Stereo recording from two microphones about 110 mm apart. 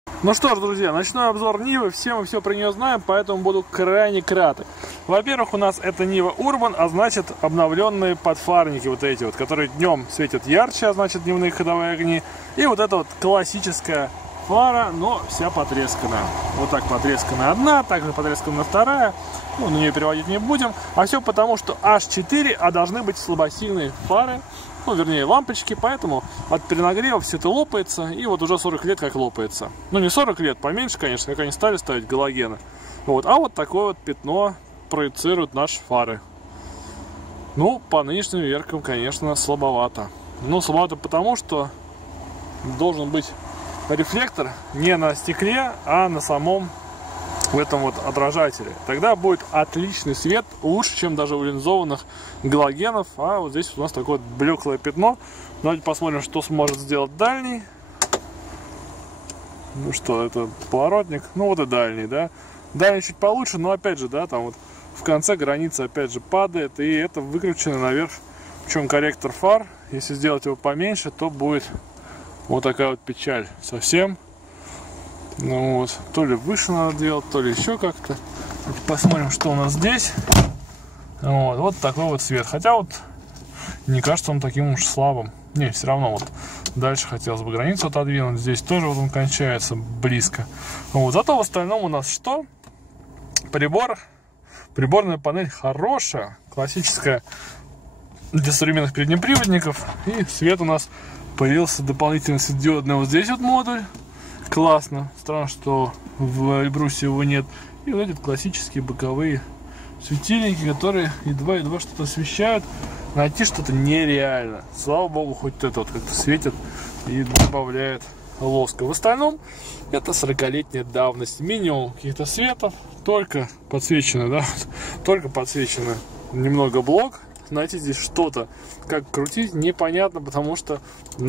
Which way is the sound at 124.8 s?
20° right (ahead or behind).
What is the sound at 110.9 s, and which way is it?
Speech, 20° left (ahead or behind).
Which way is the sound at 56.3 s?
20° right (ahead or behind).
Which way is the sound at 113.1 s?
20° right (ahead or behind).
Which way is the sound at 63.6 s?
15° right (ahead or behind).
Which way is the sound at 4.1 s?
45° right (ahead or behind).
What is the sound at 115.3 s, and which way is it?
Speech, 40° right (ahead or behind).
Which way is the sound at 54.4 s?
25° right (ahead or behind).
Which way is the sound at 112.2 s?
Centre (ahead or behind).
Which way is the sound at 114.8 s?
30° right (ahead or behind).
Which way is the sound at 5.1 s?
5° right (ahead or behind).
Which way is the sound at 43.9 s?
40° right (ahead or behind).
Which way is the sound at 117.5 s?
25° right (ahead or behind).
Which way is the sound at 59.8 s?
25° right (ahead or behind).